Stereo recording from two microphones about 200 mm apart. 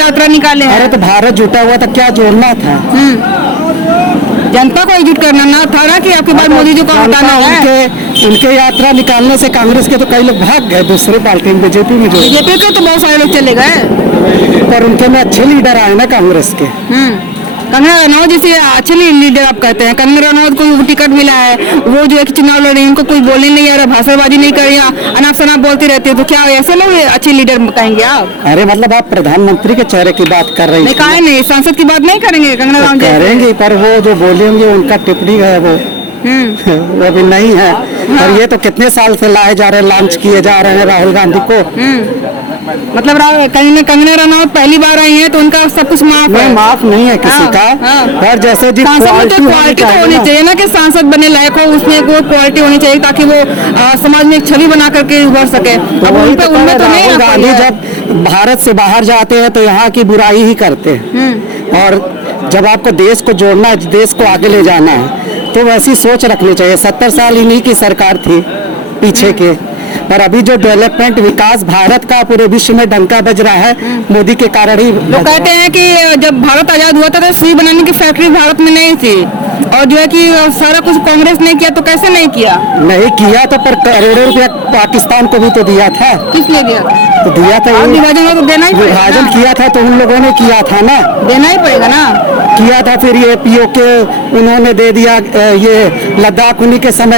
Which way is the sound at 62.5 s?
50° right (ahead or behind).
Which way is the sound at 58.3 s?
50° right (ahead or behind).